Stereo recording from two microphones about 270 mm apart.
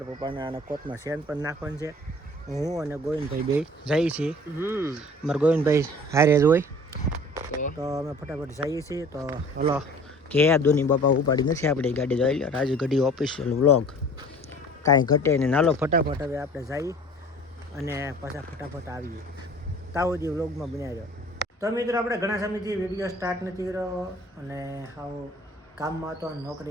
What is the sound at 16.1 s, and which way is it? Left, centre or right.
A man's voice, centre.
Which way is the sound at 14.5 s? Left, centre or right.
Centre.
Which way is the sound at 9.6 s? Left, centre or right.
Right.